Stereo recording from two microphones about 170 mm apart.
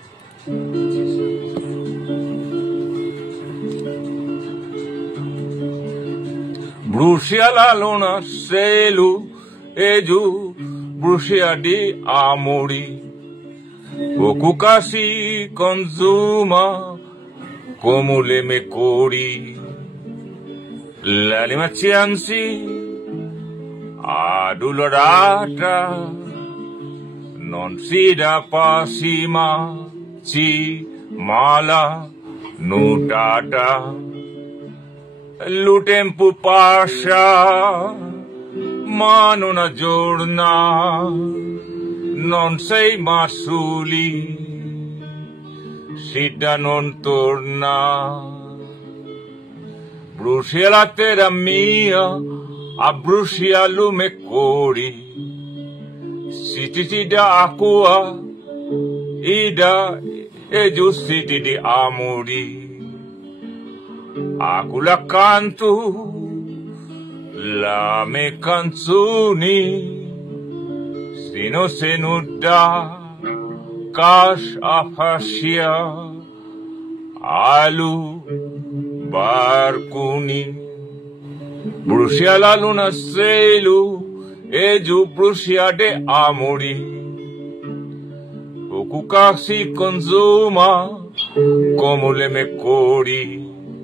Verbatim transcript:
Brucia la luna, selu, eju, brucia di amori. Okukashi konzuma, como le me cori. La lima ciansi, adulorata, non si da pasima, ci mala, nutata. Lutempo pasha, mano na giorna, non sei masuli, sida non torna. Brucia la terra mia, a brucia lume cori, si ti ti da acqua, ida e giustiti di amori. Aku la canto, la me canzoni, sino se nuda, cash a fascia, alu barcuni. Brucia la luna selu, e giù brucia de amori. Okukashi consuma, como le me cori.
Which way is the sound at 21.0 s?
10° left (ahead or behind).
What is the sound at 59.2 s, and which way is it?
A man's voice, 10° left (ahead or behind).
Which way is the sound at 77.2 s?
10° left (ahead or behind).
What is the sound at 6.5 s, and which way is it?
A man's voice, 10° left (ahead or behind).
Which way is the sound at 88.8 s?
10° left (ahead or behind).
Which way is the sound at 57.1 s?
10° left (ahead or behind).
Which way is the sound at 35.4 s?
10° left (ahead or behind).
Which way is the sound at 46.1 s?
10° left (ahead or behind).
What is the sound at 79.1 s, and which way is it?
A man's voice, 5° left (ahead or behind).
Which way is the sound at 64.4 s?
10° left (ahead or behind).